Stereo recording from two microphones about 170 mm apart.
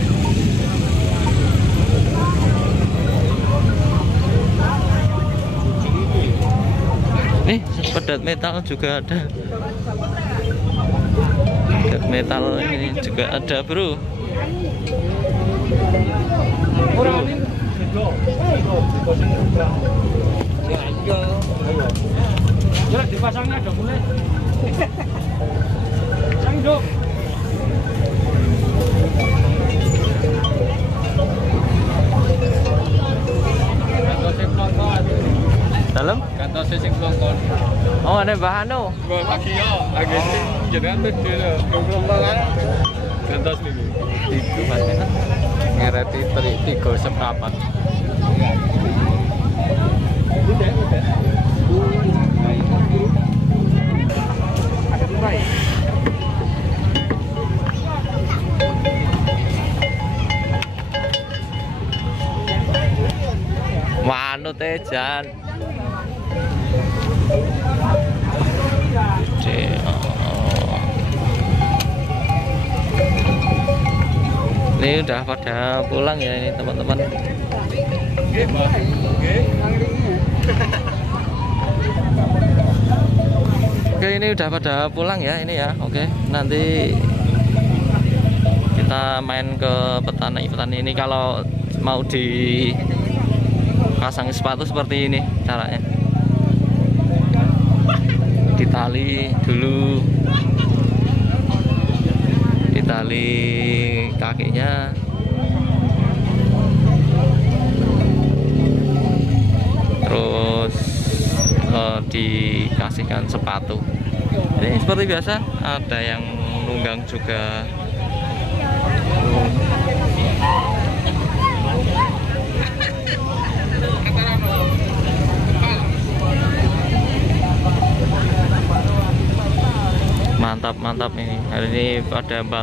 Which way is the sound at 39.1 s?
45° right (ahead or behind).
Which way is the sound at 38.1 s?
5° right (ahead or behind).